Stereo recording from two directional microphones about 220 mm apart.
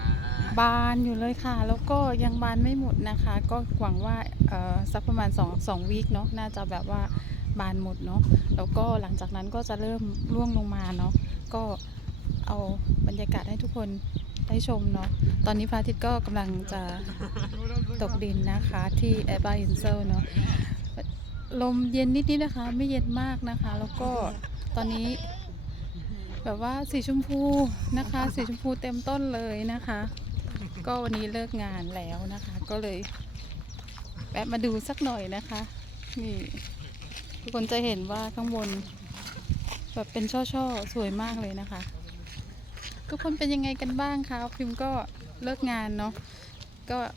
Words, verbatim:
บานอยู่เลยค่ะแล้วก็ยังบานไม่หมดนะคะก็หวังว่าเอ่อสักประมาณ2 2วีคเนาะน่าจะแบบว่าบานหมดเนาะแล้วก็หลังจากนั้นก็จะเริ่มร่วงลงมาเนาะก็เอาบรรยากาศให้ทุกคนได้ชมเนาะตอนนี้พระอาทิตย์ก็กำลังจะตกดินนะคะที่แอร์บาอินเซลเนาะลมเย็นนิดๆนะคะไม่เย็นมากนะคะแล้วก็ตอนนี้แบบว่าสีชมพูนะคะสีชมพูเต็มต้นเลยนะคะก็วันนี้เลิกงานแล้วนะคะก็เลยแวะมาดูสักหน่อยนะคะนี่ทุกคนจะเห็นว่าข้างบนแบบเป็นช่อๆสวยมากเลยนะคะทุกคนเป็นยังไงกันบ้างคะพิมก็เลิกงานเนาะก็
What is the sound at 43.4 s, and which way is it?
Speech, centre (ahead or behind).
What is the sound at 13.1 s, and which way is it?
Speech, 5° left (ahead or behind).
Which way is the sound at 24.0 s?
5° left (ahead or behind).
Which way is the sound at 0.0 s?
55° right (ahead or behind).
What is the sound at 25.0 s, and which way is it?
A woman's voice, 35° right (ahead or behind).